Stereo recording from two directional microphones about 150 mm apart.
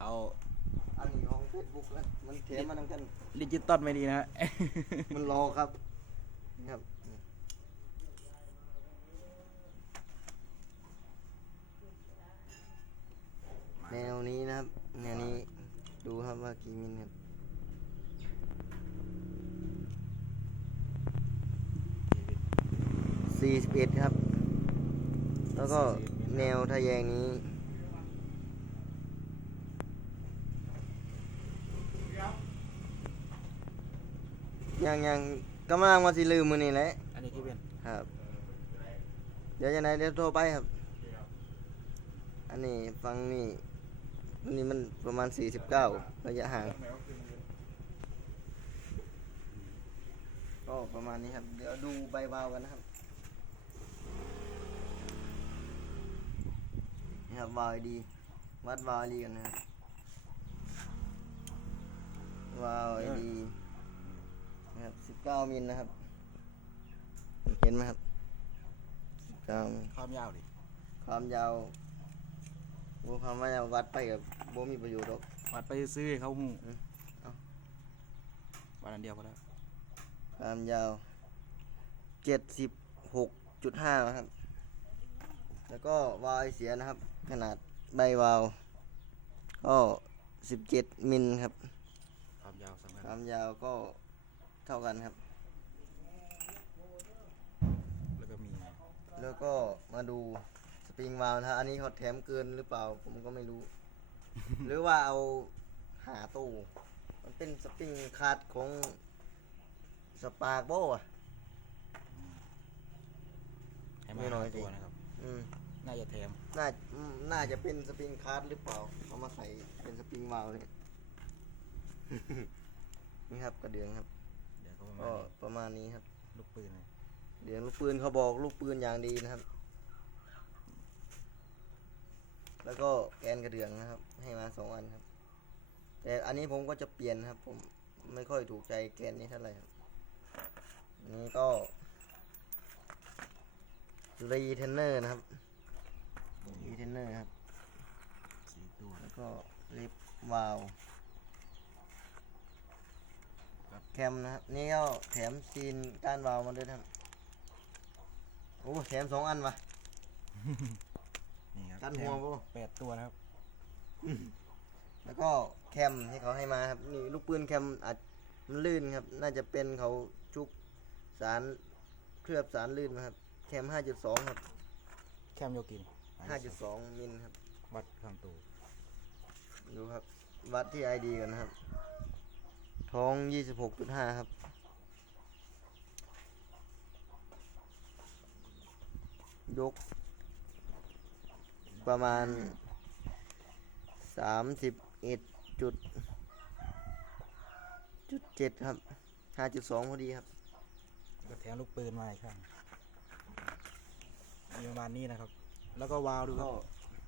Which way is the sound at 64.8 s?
20° right (ahead or behind).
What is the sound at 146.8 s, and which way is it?
Speech, 5° right (ahead or behind).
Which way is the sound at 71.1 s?
40° right (ahead or behind).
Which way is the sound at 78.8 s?
5° left (ahead or behind).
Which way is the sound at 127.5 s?
20° right (ahead or behind).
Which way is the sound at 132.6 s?
40° right (ahead or behind).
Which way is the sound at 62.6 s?
20° right (ahead or behind).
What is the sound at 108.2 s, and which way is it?
Speech, 20° right (ahead or behind).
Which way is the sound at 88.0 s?
45° right (ahead or behind).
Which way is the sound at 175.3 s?
15° left (ahead or behind).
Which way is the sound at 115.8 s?
20° left (ahead or behind).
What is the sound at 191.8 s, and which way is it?
Speech, 15° right (ahead or behind).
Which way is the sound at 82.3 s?
50° right (ahead or behind).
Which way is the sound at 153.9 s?
15° right (ahead or behind).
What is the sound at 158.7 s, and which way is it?
Speech, 10° right (ahead or behind).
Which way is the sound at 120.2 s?
15° right (ahead or behind).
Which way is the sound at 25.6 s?
5° right (ahead or behind).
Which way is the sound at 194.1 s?
10° right (ahead or behind).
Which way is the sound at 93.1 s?
45° right (ahead or behind).